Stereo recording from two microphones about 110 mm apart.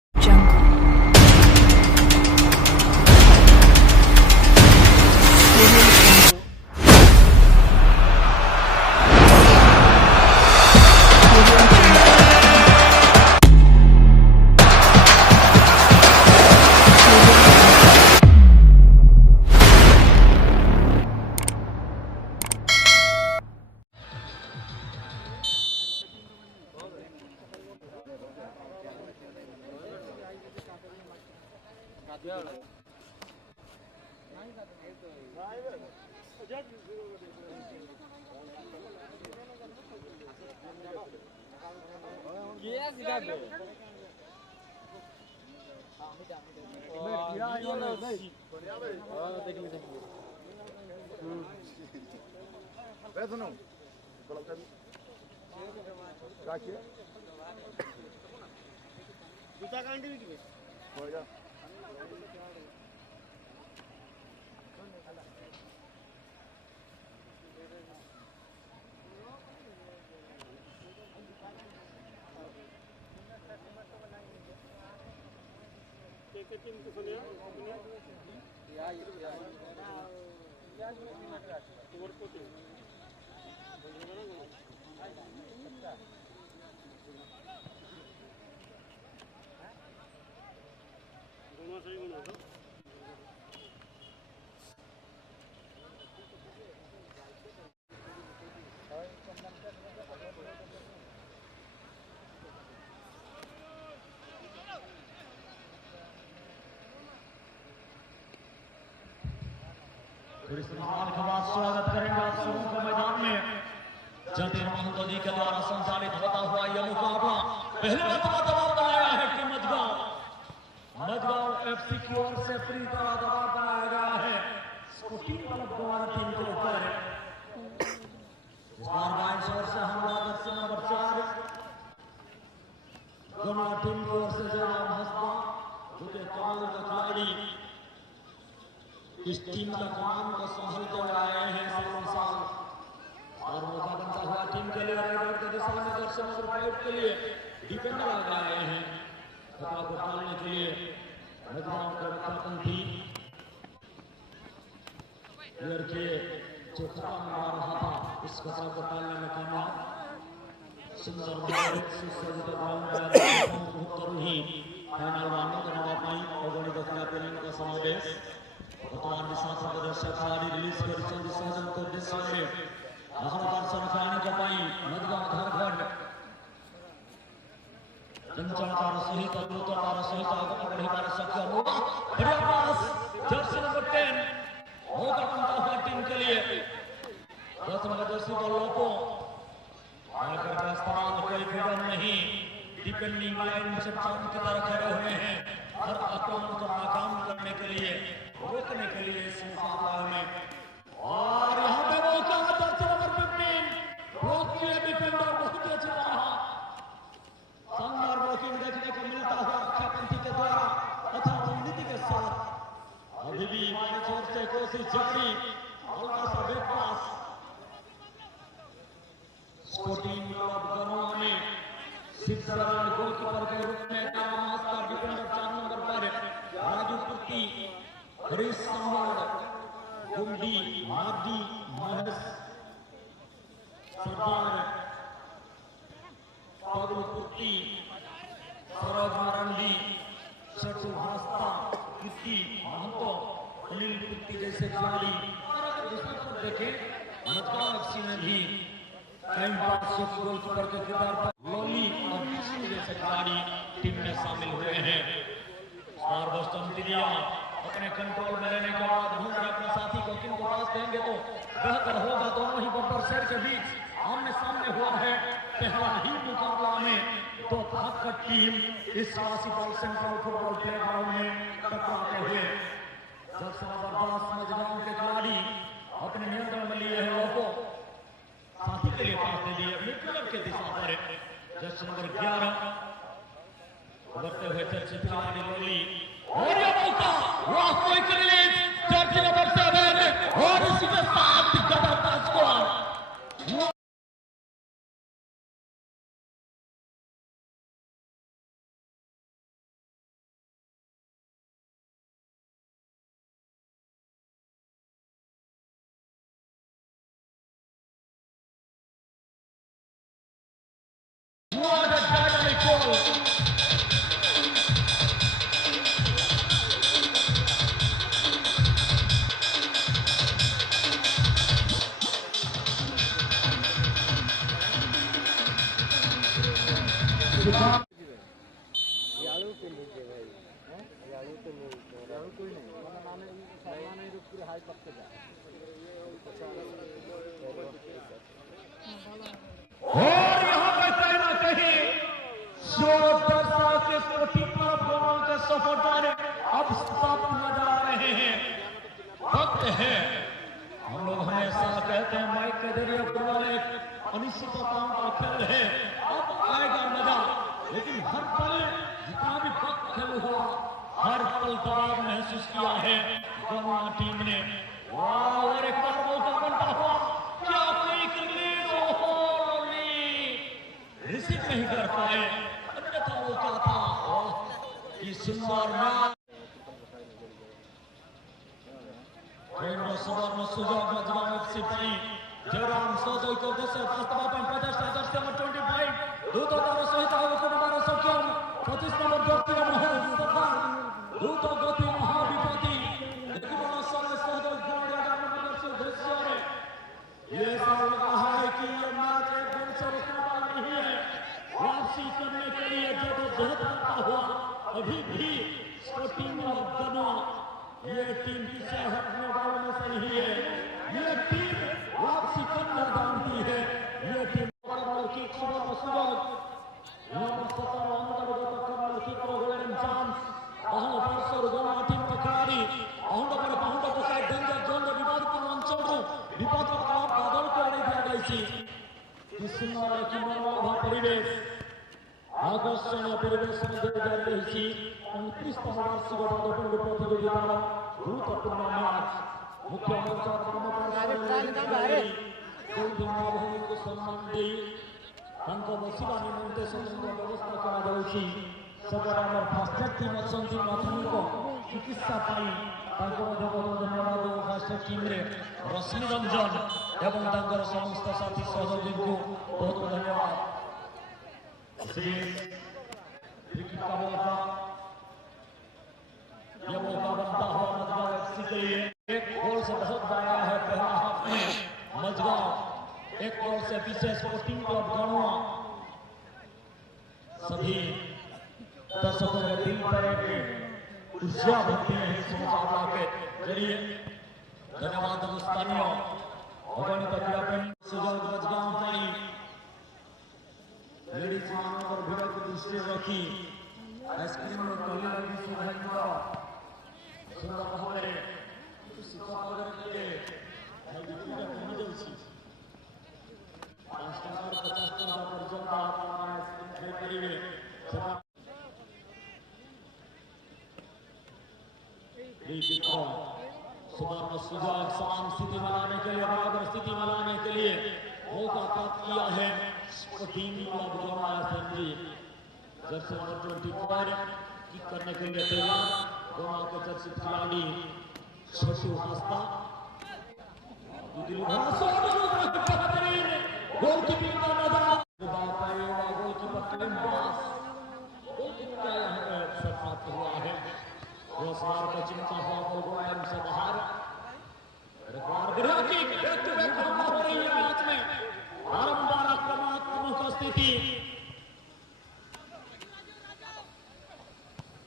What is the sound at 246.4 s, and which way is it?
A man's voice, 30° left (ahead or behind).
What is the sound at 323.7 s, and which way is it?
Music, 10° left (ahead or behind).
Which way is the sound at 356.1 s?
65° left (ahead or behind).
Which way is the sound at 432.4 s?
50° left (ahead or behind).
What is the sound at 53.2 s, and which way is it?
Speech, 40° right (ahead or behind).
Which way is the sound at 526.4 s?
40° left (ahead or behind).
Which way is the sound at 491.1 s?
40° left (ahead or behind).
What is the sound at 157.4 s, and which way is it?
A man's voice, 50° left (ahead or behind).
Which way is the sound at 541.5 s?
40° left (ahead or behind).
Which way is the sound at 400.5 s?
45° left (ahead or behind).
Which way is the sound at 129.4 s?
70° left (ahead or behind).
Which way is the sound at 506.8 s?
50° left (ahead or behind).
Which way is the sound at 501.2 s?
40° left (ahead or behind).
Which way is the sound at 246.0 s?
50° left (ahead or behind).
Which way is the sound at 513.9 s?
40° left (ahead or behind).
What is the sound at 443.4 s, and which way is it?
A man's voice, 45° left (ahead or behind).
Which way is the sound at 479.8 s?
30° left (ahead or behind).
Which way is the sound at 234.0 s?
45° left (ahead or behind).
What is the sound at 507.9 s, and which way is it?
Sheep, 45° left (ahead or behind).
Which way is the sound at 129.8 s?
50° left (ahead or behind).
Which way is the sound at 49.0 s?
50° left (ahead or behind).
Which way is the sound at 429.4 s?
45° left (ahead or behind).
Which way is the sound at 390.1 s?
50° left (ahead or behind).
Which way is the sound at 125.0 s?
50° left (ahead or behind).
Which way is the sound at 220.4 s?
65° left (ahead or behind).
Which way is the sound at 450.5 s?
50° left (ahead or behind).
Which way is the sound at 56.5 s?
20° left (ahead or behind).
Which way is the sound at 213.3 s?
40° left (ahead or behind).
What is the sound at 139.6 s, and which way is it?
A man's voice, 45° left (ahead or behind).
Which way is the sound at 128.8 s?
60° left (ahead or behind).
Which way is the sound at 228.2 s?
60° left (ahead or behind).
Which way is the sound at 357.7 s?
30° left (ahead or behind).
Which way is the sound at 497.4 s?
20° left (ahead or behind).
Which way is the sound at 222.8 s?
50° left (ahead or behind).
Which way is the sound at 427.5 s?
50° left (ahead or behind).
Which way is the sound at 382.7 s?
10° left (ahead or behind).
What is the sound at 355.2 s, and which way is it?
Chant, 35° left (ahead or behind).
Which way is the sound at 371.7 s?
Centre (ahead or behind).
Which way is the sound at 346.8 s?
15° left (ahead or behind).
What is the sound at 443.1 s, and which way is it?
Speech, 25° left (ahead or behind).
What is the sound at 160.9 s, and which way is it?
A man's voice, 45° left (ahead or behind).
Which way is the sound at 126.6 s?
35° left (ahead or behind).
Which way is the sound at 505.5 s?
35° left (ahead or behind).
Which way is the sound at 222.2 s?
60° left (ahead or behind).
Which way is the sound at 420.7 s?
45° left (ahead or behind).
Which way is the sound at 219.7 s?
90° left.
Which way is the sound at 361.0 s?
5° left (ahead or behind).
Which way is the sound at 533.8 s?
50° left (ahead or behind).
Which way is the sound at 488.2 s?
35° left (ahead or behind).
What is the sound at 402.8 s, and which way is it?
Speech, 40° left (ahead or behind).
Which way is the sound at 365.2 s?
10° right (ahead or behind).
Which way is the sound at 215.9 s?
30° left (ahead or behind).